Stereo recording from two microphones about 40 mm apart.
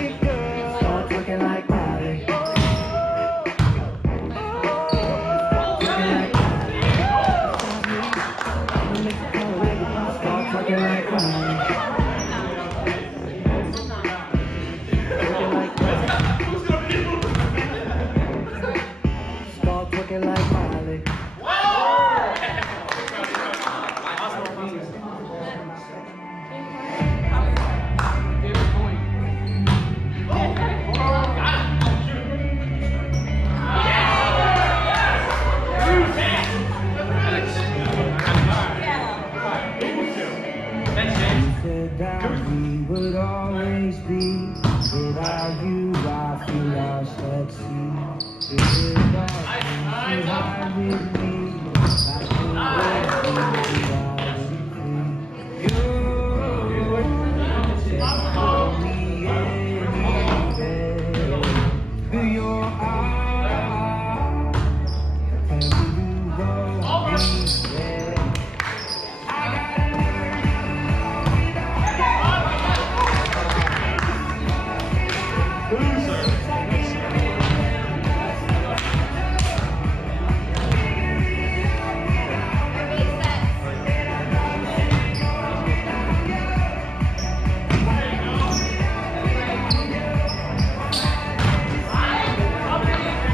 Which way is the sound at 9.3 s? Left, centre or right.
Centre.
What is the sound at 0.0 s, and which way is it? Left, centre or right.
Music, left.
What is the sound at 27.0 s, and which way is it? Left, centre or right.
Music, left.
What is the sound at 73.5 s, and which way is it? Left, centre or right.
Music, centre.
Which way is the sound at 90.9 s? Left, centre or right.
Left.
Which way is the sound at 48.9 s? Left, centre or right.
Left.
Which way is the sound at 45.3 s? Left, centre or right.
Left.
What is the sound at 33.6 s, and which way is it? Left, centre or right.
Music, centre.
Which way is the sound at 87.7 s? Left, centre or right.
Centre.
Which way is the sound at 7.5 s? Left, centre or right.
Centre.